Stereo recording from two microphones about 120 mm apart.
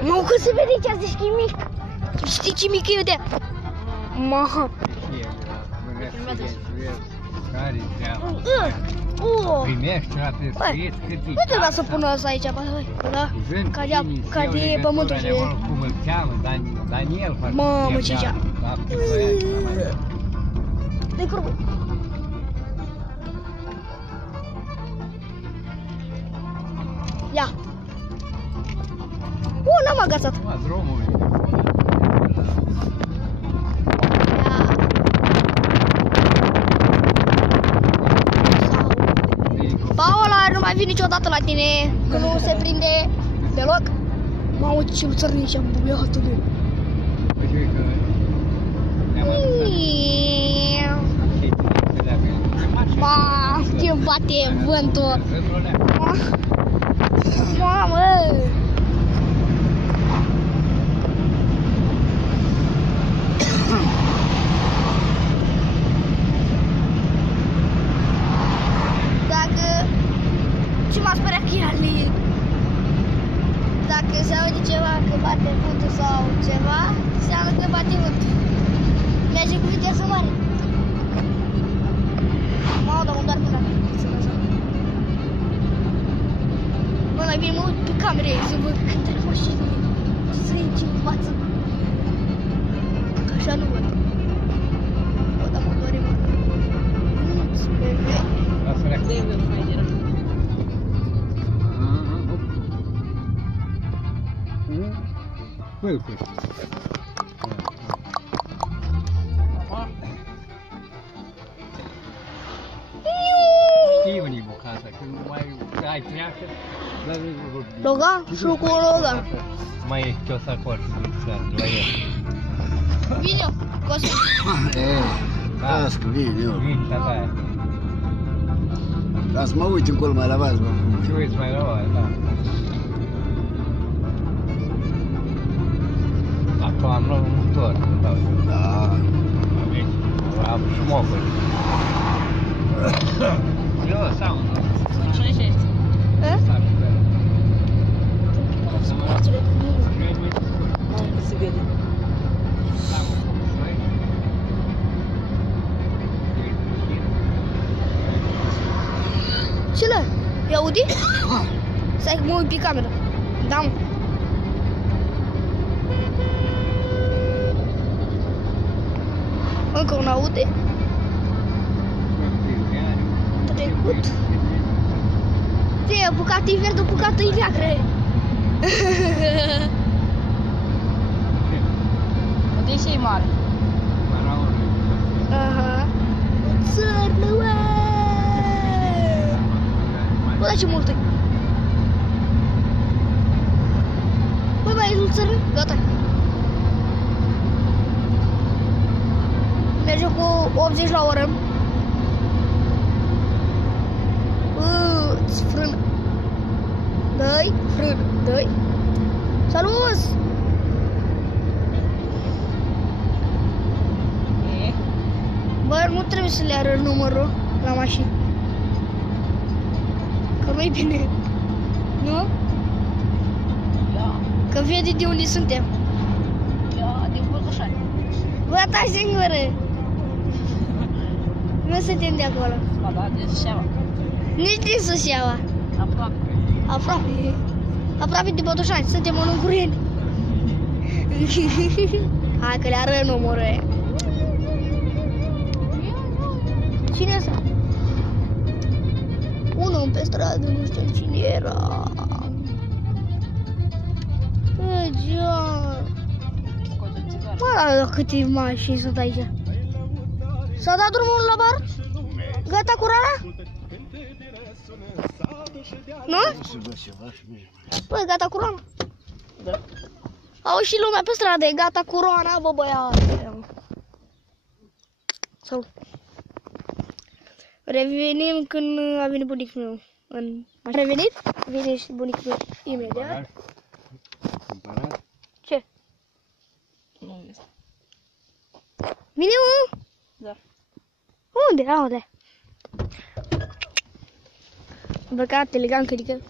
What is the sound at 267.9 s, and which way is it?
A woman's voice, centre (ahead or behind).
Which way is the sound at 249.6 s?
35° left (ahead or behind).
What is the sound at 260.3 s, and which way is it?
Vehicle, 25° left (ahead or behind).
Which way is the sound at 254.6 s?
15° left (ahead or behind).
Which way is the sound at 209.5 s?
25° left (ahead or behind).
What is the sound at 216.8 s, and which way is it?
Speech, 30° left (ahead or behind).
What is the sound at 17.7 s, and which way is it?
Speech, centre (ahead or behind).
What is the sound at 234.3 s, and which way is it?
Speech, 5° left (ahead or behind).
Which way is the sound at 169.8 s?
10° left (ahead or behind).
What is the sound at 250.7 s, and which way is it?
Music, 25° left (ahead or behind).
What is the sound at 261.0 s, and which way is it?
Speech, 45° left (ahead or behind).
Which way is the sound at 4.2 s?
25° left (ahead or behind).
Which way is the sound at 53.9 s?
40° left (ahead or behind).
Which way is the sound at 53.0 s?
5° left (ahead or behind).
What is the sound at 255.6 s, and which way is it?
Music, 25° left (ahead or behind).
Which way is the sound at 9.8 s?
25° left (ahead or behind).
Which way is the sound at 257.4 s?
25° left (ahead or behind).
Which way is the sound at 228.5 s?
15° left (ahead or behind).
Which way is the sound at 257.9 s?
15° left (ahead or behind).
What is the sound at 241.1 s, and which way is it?
Speech, 5° left (ahead or behind).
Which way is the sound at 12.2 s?
5° left (ahead or behind).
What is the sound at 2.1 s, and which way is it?
Speech, centre (ahead or behind).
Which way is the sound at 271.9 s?
70° left (ahead or behind).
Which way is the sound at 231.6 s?
15° left (ahead or behind).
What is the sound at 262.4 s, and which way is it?
Speech, 20° left (ahead or behind).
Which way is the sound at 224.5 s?
5° left (ahead or behind).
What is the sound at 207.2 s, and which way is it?
Vehicle, 25° left (ahead or behind).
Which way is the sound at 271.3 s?
25° left (ahead or behind).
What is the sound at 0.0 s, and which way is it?
Speech, centre (ahead or behind).